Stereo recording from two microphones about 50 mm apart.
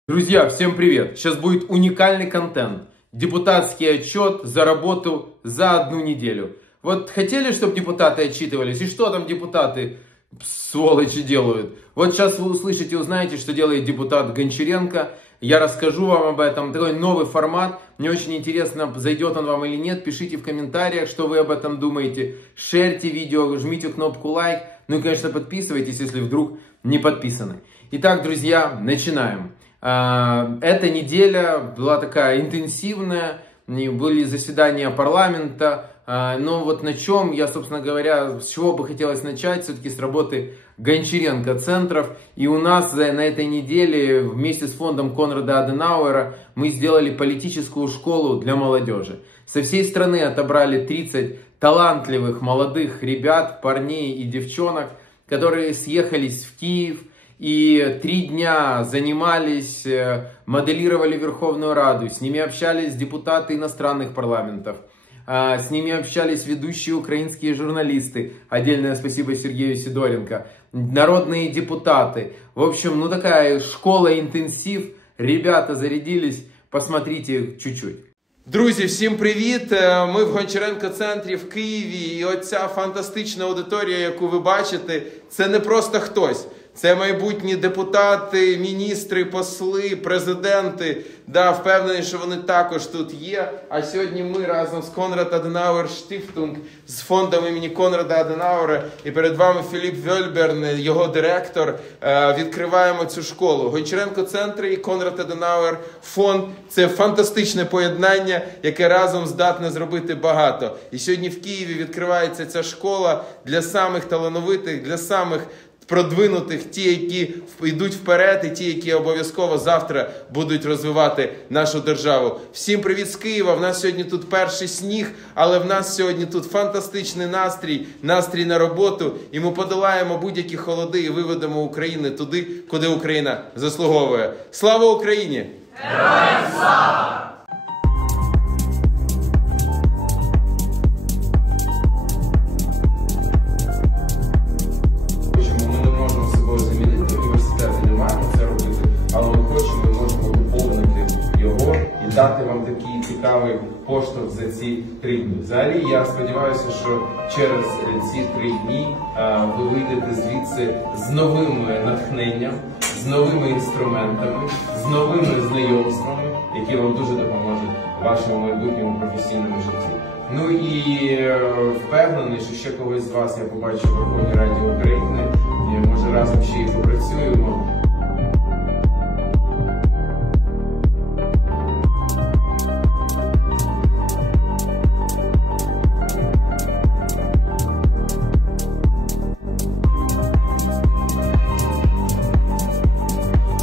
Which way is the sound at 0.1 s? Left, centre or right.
Left.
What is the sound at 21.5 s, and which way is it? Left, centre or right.
Speech, left.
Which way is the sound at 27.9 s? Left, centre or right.
Left.